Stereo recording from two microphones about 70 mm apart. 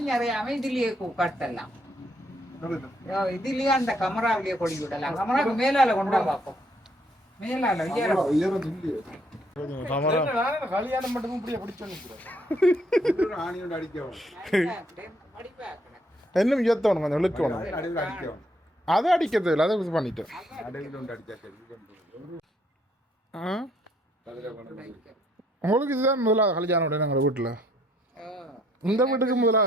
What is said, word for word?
അറിയാമോ ഇതിലേക്ക് கட்டலாம் இதுலயே அந்த கமராவிலேயே கொடி விடலாம் கமராக்கு மேலால கொண்டா பாப்போம் மேலால ஏற ஏற இல்லையே கமரா நானே கல்யாணம் மட்டும் இப்படியே பிடிச்சேன்னு கூட ஆணியோட அடிக்கணும் என்னும் ஏத்தணும் கொஞ்சம் இழுக்கணும் அடியில அடிக்கணும் அத அடிக்கிறது இல்ல அத பண்ணிட்டேன் அடியில கொண்டு அடிச்சா சரி ஆ உங்களுக்கு இதுதான் முதல்ல கல்யாணம் உடனே எங்க வீட்டுல இந்த வீட்டுக்கு முதல்ல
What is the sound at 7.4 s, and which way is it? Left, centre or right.
Speech, centre.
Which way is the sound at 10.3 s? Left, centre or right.
Right.